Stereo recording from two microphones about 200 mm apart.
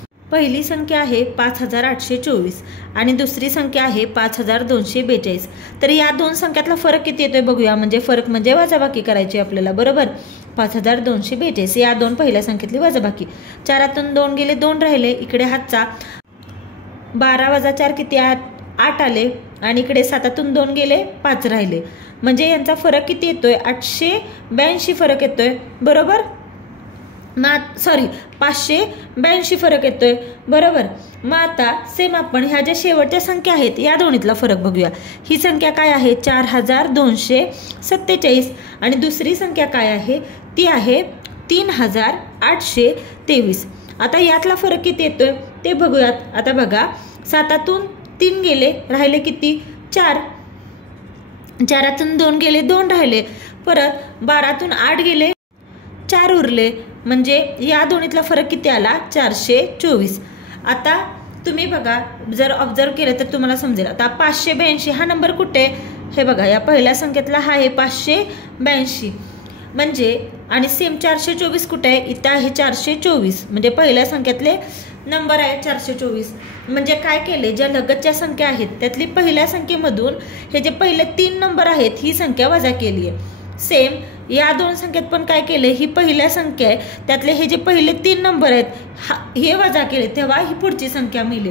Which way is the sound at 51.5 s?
55° left (ahead or behind).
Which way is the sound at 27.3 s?
50° left (ahead or behind).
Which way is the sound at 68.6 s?
50° left (ahead or behind).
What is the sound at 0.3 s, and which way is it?
A woman's voice, 50° left (ahead or behind).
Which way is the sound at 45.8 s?
45° left (ahead or behind).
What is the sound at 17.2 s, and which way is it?
A woman's voice, 50° left (ahead or behind).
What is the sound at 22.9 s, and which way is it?
A woman's voice, 45° left (ahead or behind).